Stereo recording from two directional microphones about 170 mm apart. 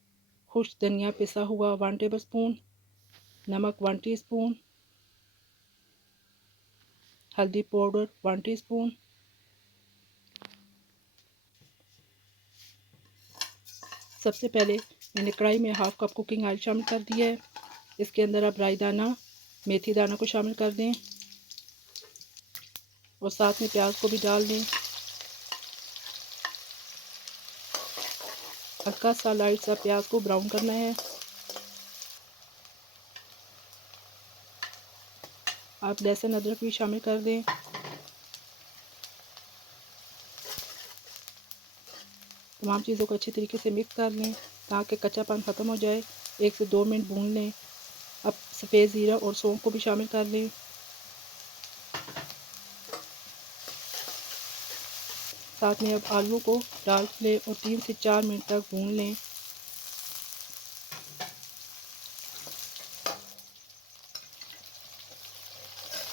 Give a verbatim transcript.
खुश्क धनिया पिसा हुआ वन टेबल स्पून, नमक वन टीस्पून, हल्दी पाउडर वन टीस्पून, सबसे पहले मैंने कढ़ाई में हाफ कप कुकिंग ऑयल शामिल कर दिया है। इसके अंदर अब राई दाना, मेथी दाना को शामिल कर दें और साथ में प्याज को भी डाल दें। हल्का सा लाइट सा प्याज को ब्राउन करना है। आप लहसुन अदरक भी शामिल कर दें। तमाम चीज़ों को अच्छी तरीके से मिक्स कर लें ताकि कच्चापन ख़त्म हो जाए। एक से दो मिनट भून लें। अब सफ़ेद ज़ीरा और सौंफ को भी शामिल कर लें। साथ में अब आलू को डाल लें और तीन से चार मिनट तक भून लें।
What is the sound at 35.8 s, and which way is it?
Speech, 35° right (ahead or behind).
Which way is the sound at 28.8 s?
35° right (ahead or behind).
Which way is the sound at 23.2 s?
40° right (ahead or behind).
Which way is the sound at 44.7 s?
35° right (ahead or behind).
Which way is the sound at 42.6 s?
35° right (ahead or behind).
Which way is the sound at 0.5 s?
35° right (ahead or behind).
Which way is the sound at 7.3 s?
35° right (ahead or behind).